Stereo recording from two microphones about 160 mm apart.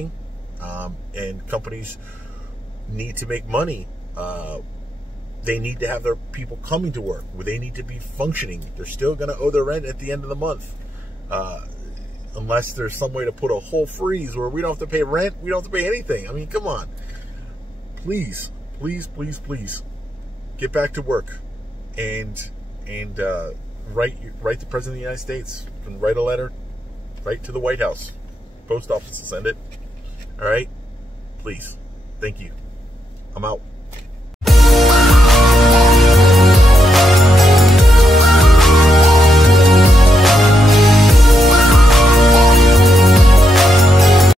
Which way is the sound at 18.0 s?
15° right (ahead or behind).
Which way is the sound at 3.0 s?
10° right (ahead or behind).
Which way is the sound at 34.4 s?
Centre (ahead or behind).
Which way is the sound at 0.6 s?
10° right (ahead or behind).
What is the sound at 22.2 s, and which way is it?
Speech, 10° right (ahead or behind).